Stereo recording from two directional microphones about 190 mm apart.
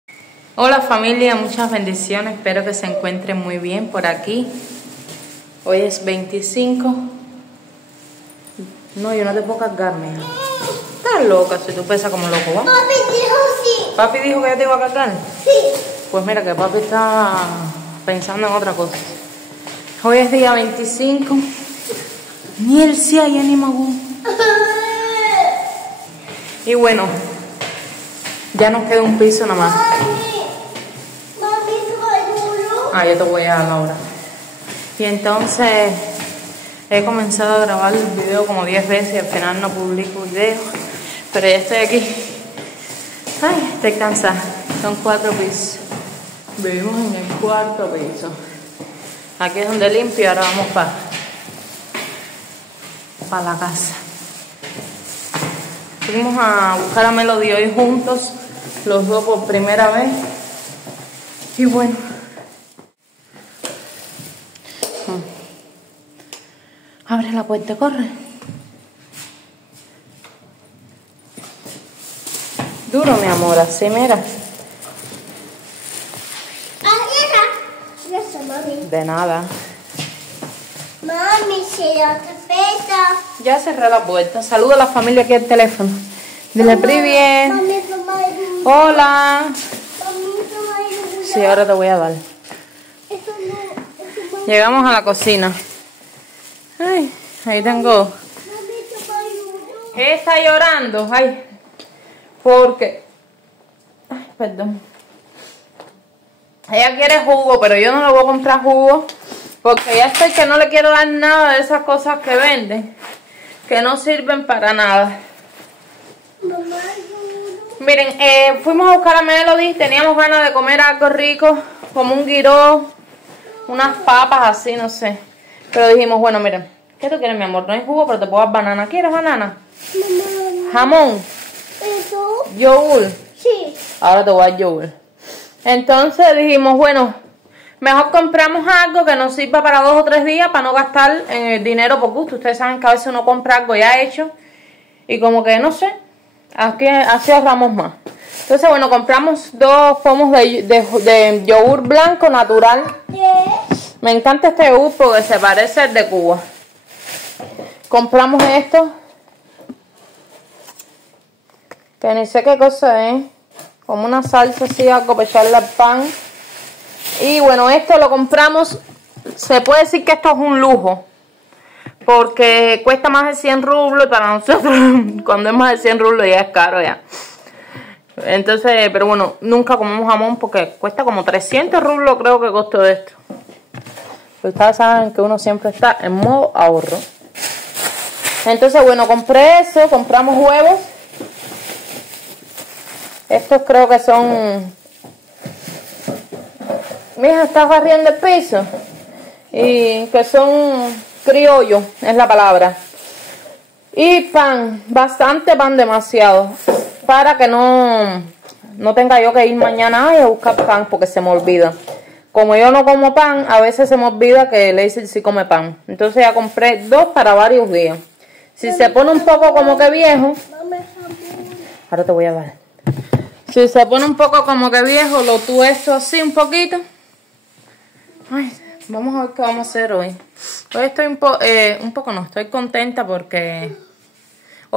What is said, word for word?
Hola familia, muchas bendiciones, espero que se encuentren muy bien por aquí. Hoy es veinticinco. No, yo no te puedo cargar, mija. Estás loca si tú pesas como loco, ¿va? Papi dijo sí. ¿Papi dijo que yo te iba a cargar? Sí. Pues mira que papi está pensando en otra cosa. Hoy es día veinticinco. Ni el sí hay ni magú. Y bueno, ya nos queda un piso nada más. Ah, yo te voy a dar ahora. Y entonces he comenzado a grabar el video como diez veces y al final no publico videos. Pero ya estoy aquí. Ay, estoy cansada. Son cuatro pisos. Vivimos en el cuarto piso. Aquí es donde limpio y ahora vamos para para la casa. Fuimos a buscar a Melody hoy juntos, los dos por primera vez. Y bueno. Abre la puerta, corre. Duro, mi amor, así, mira. Gracias, mami. De nada. Mami, si yo te pesa. Ya cerré la puerta. Saluda a la familia aquí al teléfono. Dile привет. Mami, mami, hola. Mami, sí, ahora te voy a dar. Eso no, eso no. Llegamos a la cocina. Ay, ahí tengo. ¿Qué está llorando? Ay, porque. Ay, perdón. Ella quiere jugo, pero yo no le voy a comprar jugo. Porque ya estoy que no le quiero dar nada de esas cosas que venden. Que no sirven para nada. Miren, eh, fuimos a buscar a Melody. Teníamos ganas de comer algo rico. Como un guiró. Unas papas así, no sé. Pero dijimos, bueno, miren, ¿qué tú quieres, mi amor? No hay jugo, pero te puedo dar banana. ¿Quieres banana? Mamá. Jamón. ¿Eso? Yogur. Sí. Ahora te voy a dar yogur. Entonces dijimos, bueno, mejor compramos algo que nos sirva para dos o tres días para no gastar en el dinero por gusto. Ustedes saben que a veces uno compra algo ya hecho y como que, no sé, aquí, así ahorramos más. Entonces, bueno, compramos dos pomos de, de, de yogur blanco natural. Me encanta este yogur porque se parece al de Cuba. Compramos esto. Que ni sé qué cosa es. Como una salsa así, algo para echarle al pan. Y bueno, esto lo compramos. Se puede decir que esto es un lujo. Porque cuesta más de cien rublos. Y para nosotros, cuando es más de cien rublos ya es caro ya. Entonces, pero bueno, nunca comemos jamón porque cuesta como trescientos rublos, creo que costó esto. Ustedes saben que uno siempre está en modo ahorro. Entonces, bueno, compré eso, compramos huevos. Estos creo que son... Mija, estás barriendo el piso. Y que son criollos, es la palabra. Y pan, bastante pan, demasiado. Para que no, no tenga yo que ir mañana a buscar pan porque se me olvida. Como yo no como pan, a veces se me olvida que Leisel sí come pan. Entonces ya compré dos para varios días. Si se pone un poco como que viejo... Ahora te voy a dar. Si se pone un poco como que viejo, lo tuesto así un poquito. Ay, vamos a ver qué vamos a hacer hoy. Hoy estoy un, po eh, un poco, no, estoy contenta porque...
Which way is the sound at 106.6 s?
15° left (ahead or behind).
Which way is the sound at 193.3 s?
5° left (ahead or behind).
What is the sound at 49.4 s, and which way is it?
Speech, centre (ahead or behind).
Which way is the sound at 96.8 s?
15° left (ahead or behind).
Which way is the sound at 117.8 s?
5° left (ahead or behind).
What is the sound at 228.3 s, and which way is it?
Speech, 15° left (ahead or behind).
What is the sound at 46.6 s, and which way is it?
Speech, 20° left (ahead or behind).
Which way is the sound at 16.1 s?
10° left (ahead or behind).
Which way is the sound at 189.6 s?
15° right (ahead or behind).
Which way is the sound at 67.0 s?
Centre (ahead or behind).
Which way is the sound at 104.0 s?
15° left (ahead or behind).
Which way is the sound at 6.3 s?
10° right (ahead or behind).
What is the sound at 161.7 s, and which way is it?
A woman's voice, centre (ahead or behind).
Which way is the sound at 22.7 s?
20° left (ahead or behind).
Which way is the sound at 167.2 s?
15° right (ahead or behind).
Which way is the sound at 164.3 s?
5° right (ahead or behind).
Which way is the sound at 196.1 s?
55° right (ahead or behind).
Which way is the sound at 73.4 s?
10° right (ahead or behind).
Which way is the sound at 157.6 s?
5° right (ahead or behind).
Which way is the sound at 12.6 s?
35° left (ahead or behind).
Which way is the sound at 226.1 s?
10° left (ahead or behind).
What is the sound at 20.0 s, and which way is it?
Speech, 10° left (ahead or behind).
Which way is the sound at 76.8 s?
45° left (ahead or behind).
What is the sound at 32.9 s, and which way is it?
Speech, 15° left (ahead or behind).